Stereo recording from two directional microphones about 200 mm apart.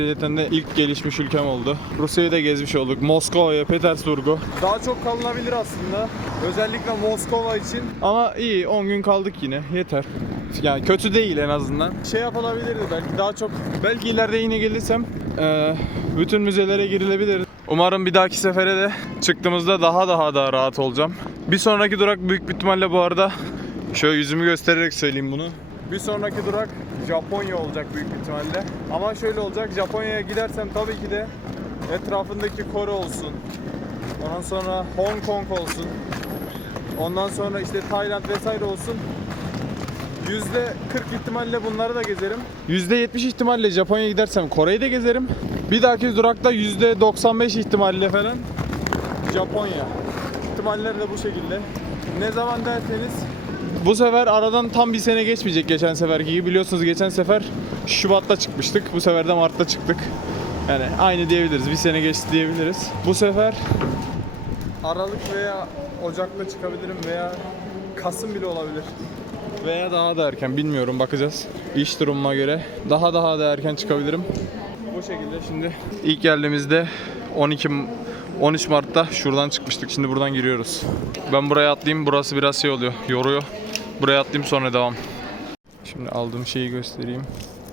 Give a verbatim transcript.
Zaten de ilk gelişmiş ülkem oldu. Rusya'yı da gezmiş olduk. Moskova'ya, Petersburg'u. Daha çok kalınabilir aslında. Özellikle Moskova için. Ama iyi, on gün kaldık yine. Yeter. Yani kötü değil en azından. Şey yapılabilirdi belki daha çok. Belki ileride yine gelirsem e, bütün müzelere girilebilir. Umarım bir dahaki sefere de çıktığımızda daha daha daha rahat olacağım. Bir sonraki durak büyük bir ihtimalle bu arada şöyle yüzümü göstererek söyleyeyim bunu. Bir sonraki durak Japonya olacak büyük ihtimalle. Ama şöyle olacak, Japonya'ya gidersem tabii ki de etrafındaki Kore olsun. Ondan sonra Hong Kong olsun. Ondan sonra işte Tayland vesaire olsun. yüzde kırk ihtimalle bunları da gezerim. yüzde yetmiş ihtimalle Japonya'ya gidersem Kore'yi de gezerim. Bir dahaki durakta yüzde doksan beş ihtimalle falan Japonya. İhtimaller de bu şekilde. Ne zaman derseniz bu sefer aradan tam bir sene geçmeyecek geçen seferki gibi. Biliyorsunuz geçen sefer Şubat'ta çıkmıştık. Bu sefer de Mart'ta çıktık. Yani aynı diyebiliriz. Bir sene geçti diyebiliriz. Bu sefer Aralık veya Ocak'ta çıkabilirim veya Kasım bile olabilir. Veya daha da erken, bilmiyorum, bakacağız. İş durumuna göre daha daha da erken çıkabilirim. Bu şekilde şimdi ilk geldiğimizde on iki on üç Mart'ta şuradan çıkmıştık. Şimdi buradan giriyoruz. Ben buraya atlayayım. Burası biraz şey oluyor, yoruyor. Buraya atlayayım sonra devam. Şimdi aldığım şeyi göstereyim.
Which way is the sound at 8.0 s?
30° right (ahead or behind).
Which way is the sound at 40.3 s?
20° left (ahead or behind).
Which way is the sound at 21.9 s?
10° left (ahead or behind).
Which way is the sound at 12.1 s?
20° left (ahead or behind).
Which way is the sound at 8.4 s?
45° right (ahead or behind).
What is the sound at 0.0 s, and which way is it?
Speech, 25° right (ahead or behind).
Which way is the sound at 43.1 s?
25° right (ahead or behind).